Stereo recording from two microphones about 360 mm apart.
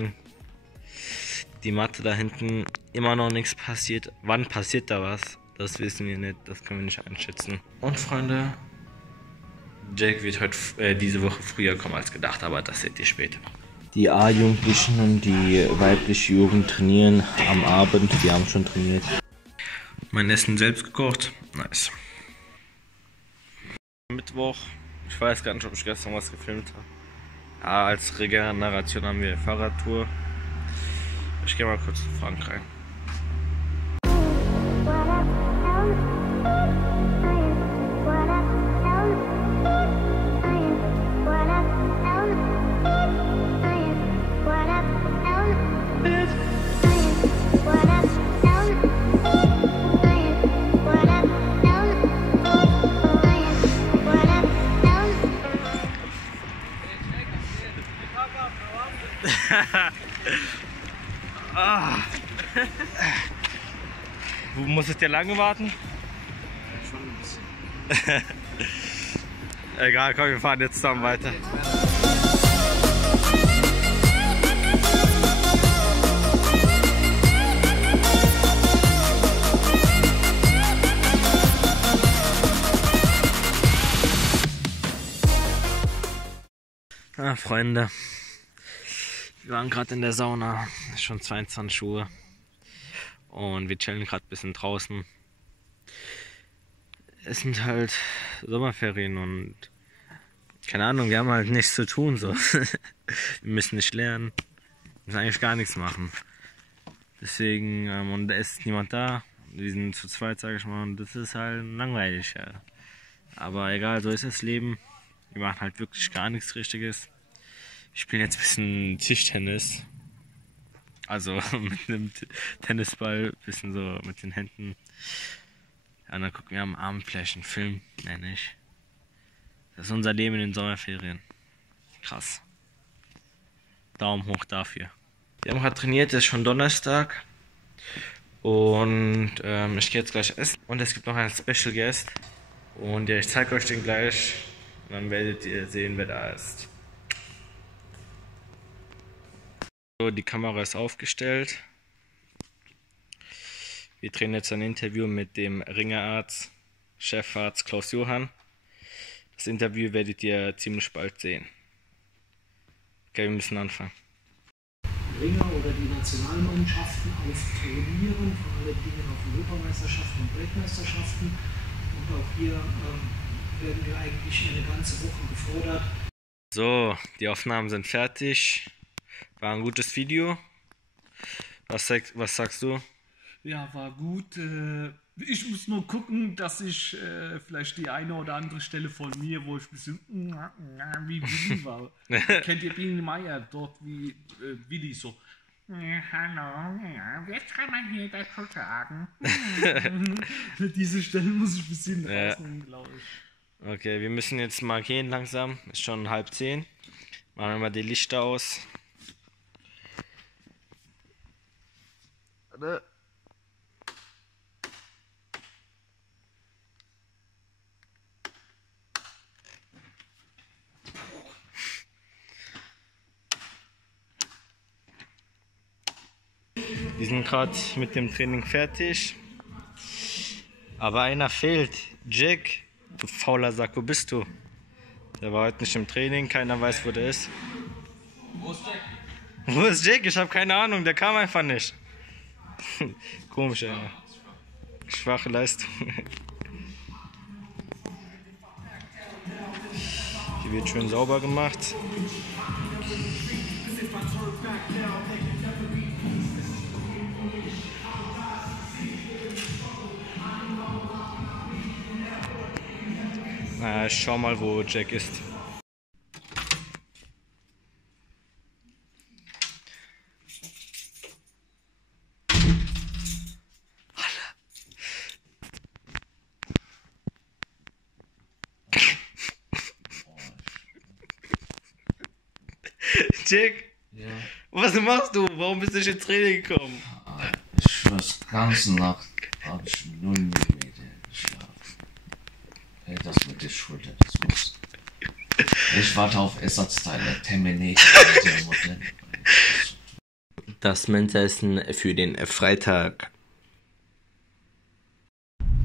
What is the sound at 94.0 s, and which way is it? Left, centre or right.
Speech, centre.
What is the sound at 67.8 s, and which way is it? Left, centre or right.
Speech, centre.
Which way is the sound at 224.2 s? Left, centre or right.
Right.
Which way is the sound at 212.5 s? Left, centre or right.
Centre.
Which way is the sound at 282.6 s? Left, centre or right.
Centre.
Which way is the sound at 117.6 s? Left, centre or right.
Centre.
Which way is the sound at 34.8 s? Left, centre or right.
Centre.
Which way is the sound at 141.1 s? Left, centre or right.
Centre.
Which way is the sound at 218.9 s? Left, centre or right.
Centre.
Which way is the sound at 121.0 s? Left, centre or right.
Centre.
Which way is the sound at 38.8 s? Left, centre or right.
Centre.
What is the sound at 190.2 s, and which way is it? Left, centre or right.
Speech, centre.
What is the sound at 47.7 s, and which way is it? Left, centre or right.
Music, centre.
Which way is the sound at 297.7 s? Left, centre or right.
Centre.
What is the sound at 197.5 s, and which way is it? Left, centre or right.
Speech, centre.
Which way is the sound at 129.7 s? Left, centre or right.
Centre.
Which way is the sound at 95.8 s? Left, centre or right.
Centre.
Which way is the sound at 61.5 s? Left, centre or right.
Centre.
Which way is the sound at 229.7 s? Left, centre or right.
Centre.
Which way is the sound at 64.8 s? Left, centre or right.
Centre.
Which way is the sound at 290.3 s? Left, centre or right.
Right.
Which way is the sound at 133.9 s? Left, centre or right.
Centre.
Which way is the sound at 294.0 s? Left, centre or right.
Right.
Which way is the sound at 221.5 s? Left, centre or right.
Centre.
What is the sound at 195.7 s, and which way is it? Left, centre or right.
Speech, centre.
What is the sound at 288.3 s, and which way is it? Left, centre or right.
Speech, centre.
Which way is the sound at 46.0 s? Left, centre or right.
Centre.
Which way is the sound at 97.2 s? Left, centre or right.
Centre.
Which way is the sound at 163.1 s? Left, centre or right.
Centre.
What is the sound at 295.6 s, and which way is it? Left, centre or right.
Speech, centre.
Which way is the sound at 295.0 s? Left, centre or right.
Centre.